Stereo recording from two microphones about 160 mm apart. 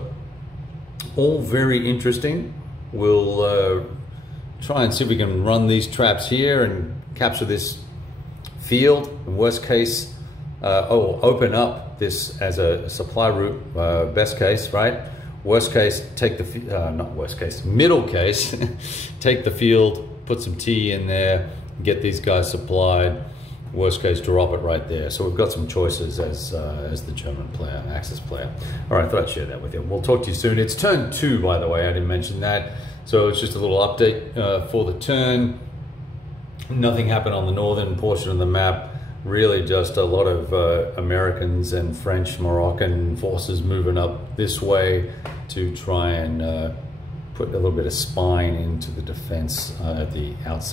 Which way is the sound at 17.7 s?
30° left (ahead or behind).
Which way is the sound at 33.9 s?
30° left (ahead or behind).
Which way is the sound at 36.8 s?
45° left (ahead or behind).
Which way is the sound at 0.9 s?
20° left (ahead or behind).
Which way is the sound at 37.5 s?
25° left (ahead or behind).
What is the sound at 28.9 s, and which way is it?
Speech, 15° left (ahead or behind).